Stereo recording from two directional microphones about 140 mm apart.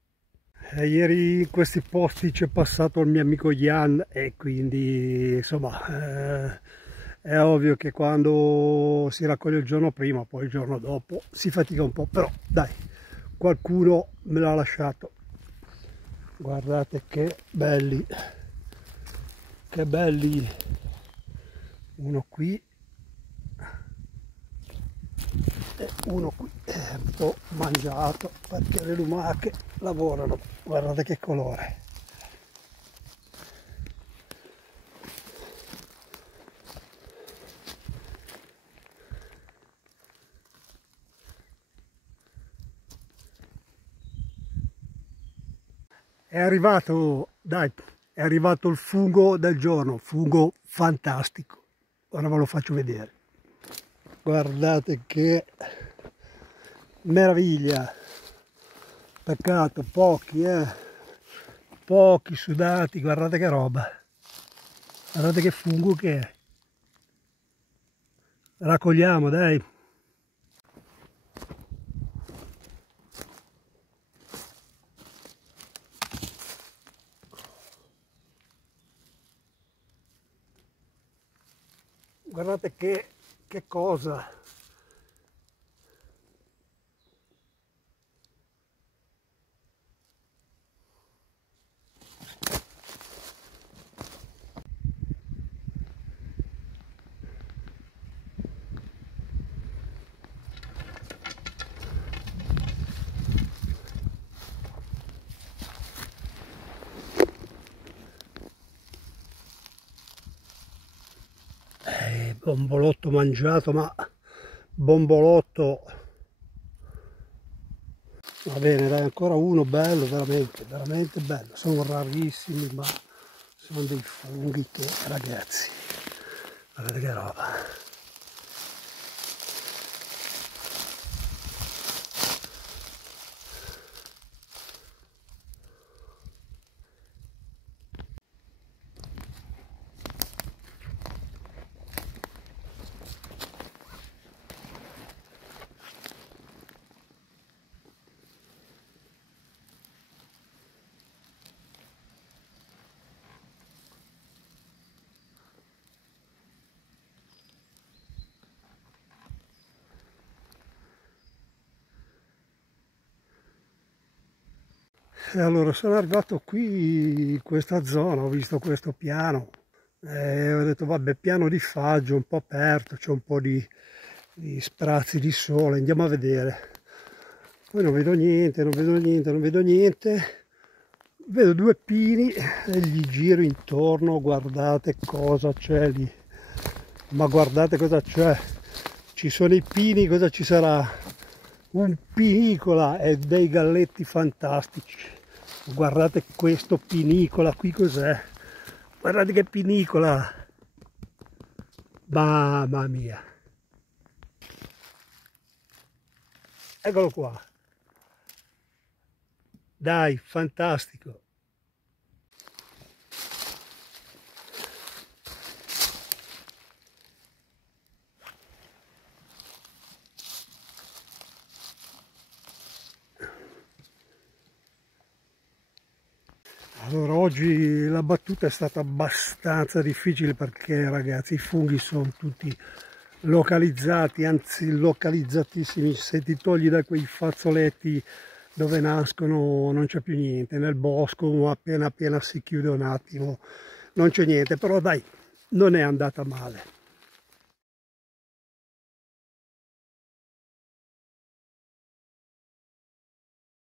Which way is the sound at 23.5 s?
20° right (ahead or behind).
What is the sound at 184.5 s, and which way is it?
Speech, 25° right (ahead or behind).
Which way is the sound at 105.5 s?
Centre (ahead or behind).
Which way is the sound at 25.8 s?
30° right (ahead or behind).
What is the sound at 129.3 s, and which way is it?
Crumpling, 25° right (ahead or behind).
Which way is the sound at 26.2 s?
25° right (ahead or behind).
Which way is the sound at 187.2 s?
25° right (ahead or behind).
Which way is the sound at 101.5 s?
25° left (ahead or behind).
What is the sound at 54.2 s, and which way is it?
Speech, 40° right (ahead or behind).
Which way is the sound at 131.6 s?
10° right (ahead or behind).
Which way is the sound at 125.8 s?
Centre (ahead or behind).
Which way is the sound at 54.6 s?
40° right (ahead or behind).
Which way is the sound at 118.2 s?
30° right (ahead or behind).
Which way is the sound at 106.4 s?
15° right (ahead or behind).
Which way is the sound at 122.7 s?
45° right (ahead or behind).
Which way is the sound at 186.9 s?
5° right (ahead or behind).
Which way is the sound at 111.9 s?
40° right (ahead or behind).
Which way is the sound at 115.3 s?
25° right (ahead or behind).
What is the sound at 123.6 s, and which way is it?
Speech, 30° right (ahead or behind).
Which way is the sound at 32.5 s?
40° right (ahead or behind).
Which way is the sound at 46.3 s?
20° right (ahead or behind).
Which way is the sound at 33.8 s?
20° left (ahead or behind).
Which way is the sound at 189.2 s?
35° right (ahead or behind).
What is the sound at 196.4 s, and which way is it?
Speech, 10° right (ahead or behind).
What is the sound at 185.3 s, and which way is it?
Speech, 15° right (ahead or behind).